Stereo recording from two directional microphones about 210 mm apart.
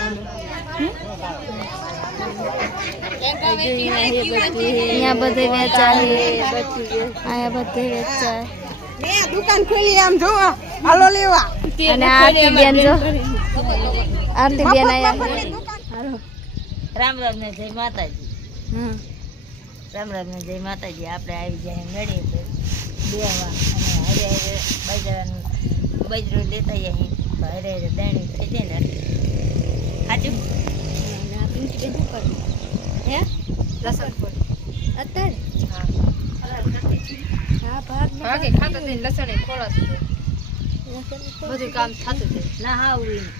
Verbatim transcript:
અહીંયા બધે વેચા છે, અહીંયા બધે વેચા દુકાન ખોલી આમ જો હાલો લેવા. અને આરતી બેન જો આરતી બેન આયા. રામ રામ ને જય માતાજી. હમ રામ રામ ને જય માતાજી. આપણે આવી જાય મેળે દેવા અને હરે હરે બજરાનું બજરો લેતા જાય હરે હરે દાણી થઈ જાય ને સાચું. હે લસણ ફોડ અત્યારે હા હા ભાગ ભાગે ખાતા લસણ ખોળાતું બધું કામ થતું ના હા ઉડી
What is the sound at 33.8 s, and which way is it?
Rub, 10° right (ahead or behind).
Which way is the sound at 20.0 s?
10° right (ahead or behind).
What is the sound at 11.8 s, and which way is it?
Speech, 30° left (ahead or behind).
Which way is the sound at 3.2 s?
30° left (ahead or behind).